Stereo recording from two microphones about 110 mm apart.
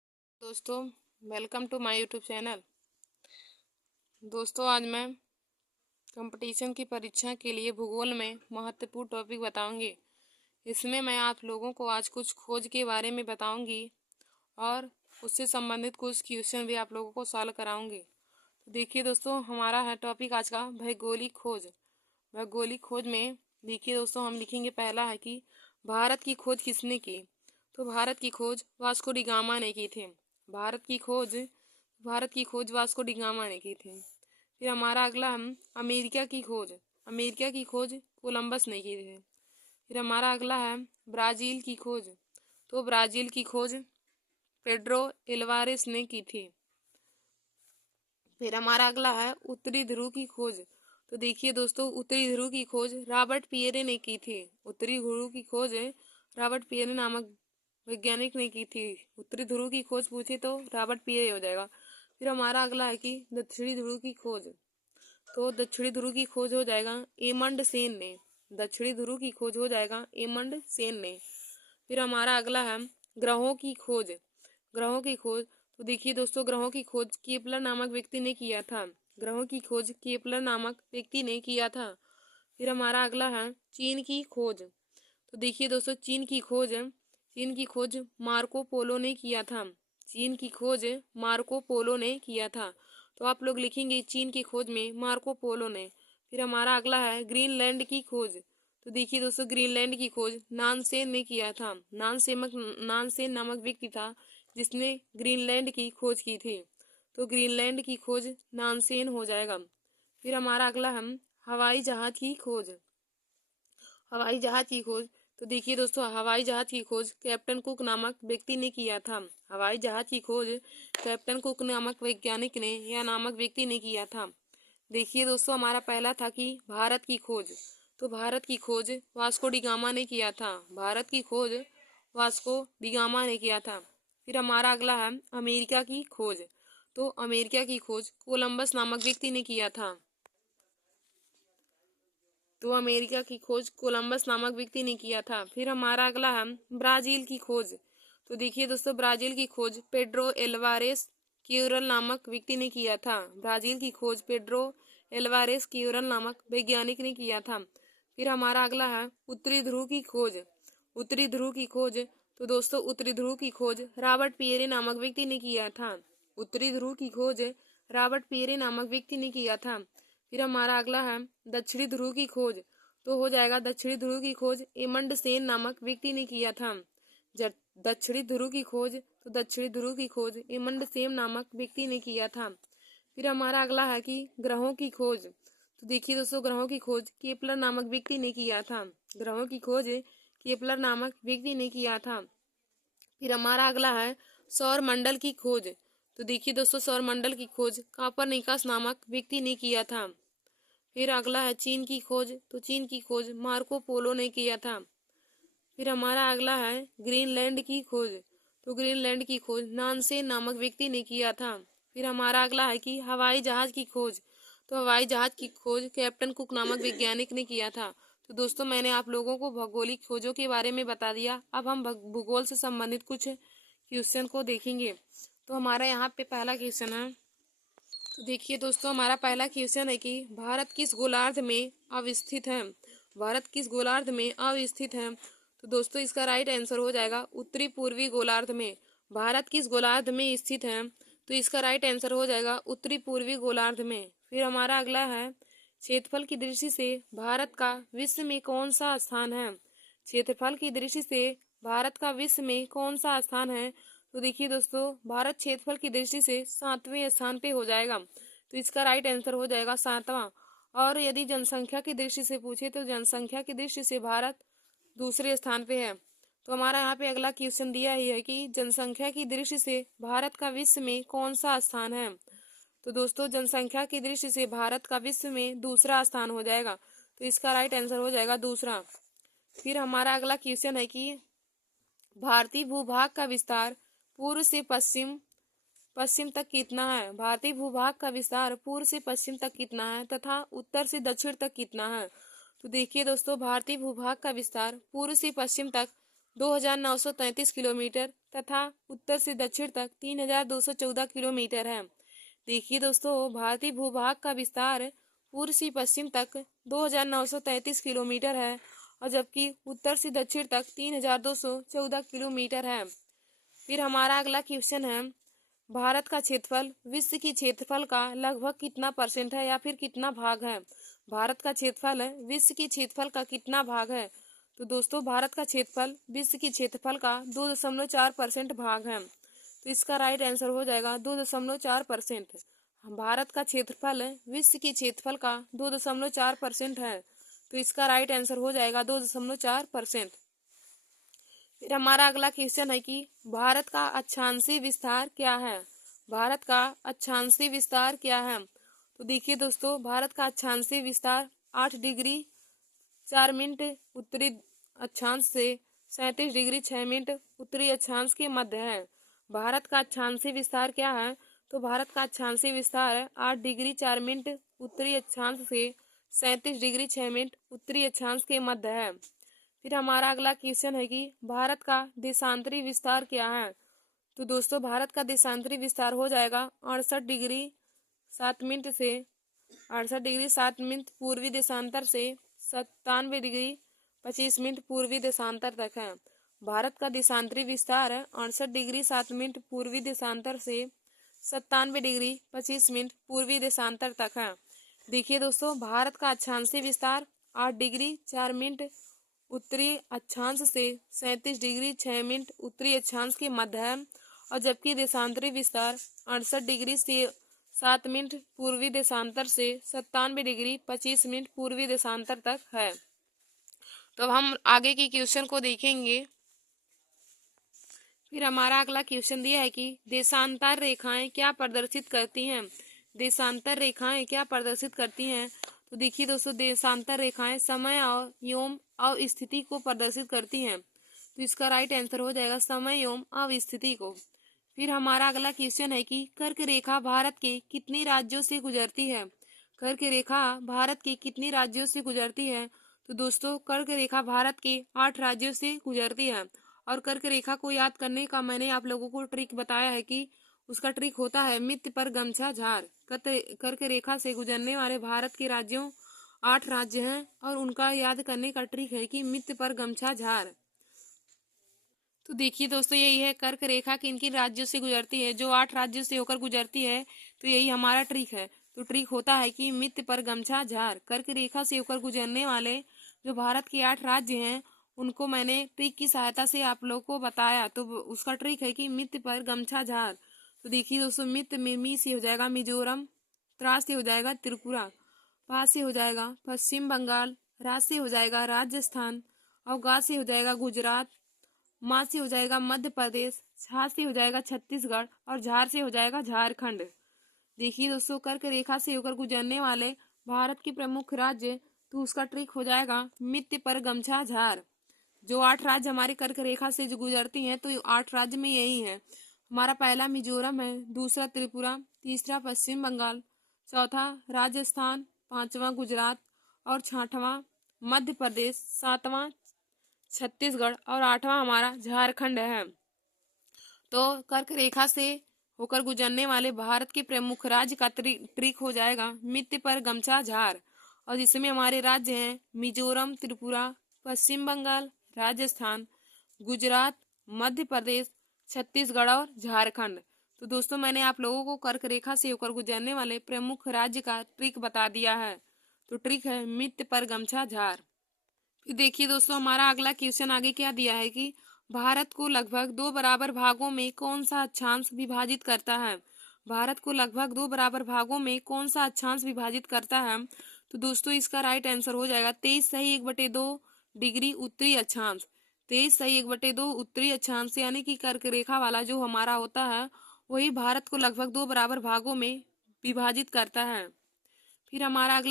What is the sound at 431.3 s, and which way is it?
A woman's voice, 20° left (ahead or behind).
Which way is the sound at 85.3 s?
10° left (ahead or behind).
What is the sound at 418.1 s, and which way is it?
A woman's voice, 15° left (ahead or behind).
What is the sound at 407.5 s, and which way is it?
A woman's voice, 20° left (ahead or behind).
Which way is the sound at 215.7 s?
Centre (ahead or behind).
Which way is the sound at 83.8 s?
5° right (ahead or behind).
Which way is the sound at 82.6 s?
20° left (ahead or behind).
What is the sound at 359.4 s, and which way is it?
A woman's voice, 20° left (ahead or behind).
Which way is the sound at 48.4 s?
25° left (ahead or behind).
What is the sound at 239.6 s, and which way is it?
Speech, 15° left (ahead or behind).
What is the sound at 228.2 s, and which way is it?
Speech, 5° left (ahead or behind).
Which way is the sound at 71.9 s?
15° left (ahead or behind).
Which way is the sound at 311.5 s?
20° left (ahead or behind).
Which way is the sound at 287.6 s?
20° left (ahead or behind).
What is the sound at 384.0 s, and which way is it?
A woman's voice, 20° left (ahead or behind).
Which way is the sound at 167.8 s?
25° left (ahead or behind).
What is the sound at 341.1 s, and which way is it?
A woman's voice, 20° left (ahead or behind).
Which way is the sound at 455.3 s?
20° left (ahead or behind).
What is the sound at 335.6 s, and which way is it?
A woman's voice, 20° left (ahead or behind).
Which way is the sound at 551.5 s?
15° left (ahead or behind).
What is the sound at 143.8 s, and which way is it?
Speech, 15° left (ahead or behind).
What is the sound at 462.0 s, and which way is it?
Speech, 10° left (ahead or behind).